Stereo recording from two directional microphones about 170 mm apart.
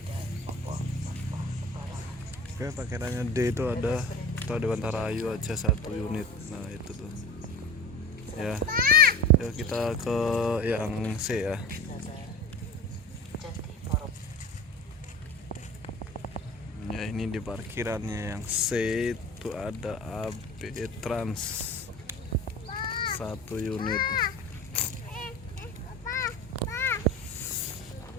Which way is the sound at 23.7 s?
25° left (ahead or behind).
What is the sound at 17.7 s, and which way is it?
Speech, 15° right (ahead or behind).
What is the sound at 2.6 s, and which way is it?
Speech, 15° right (ahead or behind).